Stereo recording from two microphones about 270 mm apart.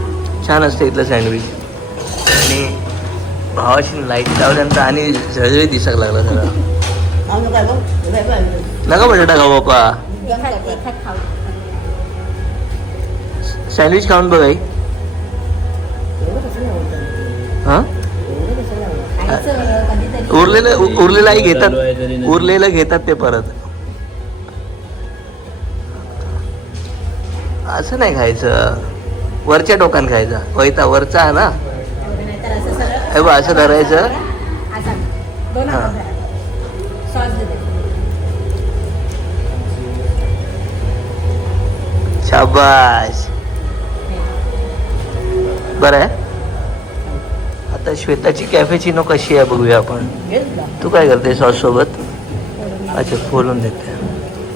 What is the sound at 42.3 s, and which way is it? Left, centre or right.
Speech, centre.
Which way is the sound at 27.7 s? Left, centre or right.
Centre.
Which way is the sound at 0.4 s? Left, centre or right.
Centre.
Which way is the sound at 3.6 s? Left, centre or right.
Centre.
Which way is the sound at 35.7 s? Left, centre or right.
Centre.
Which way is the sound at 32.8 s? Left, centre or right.
Centre.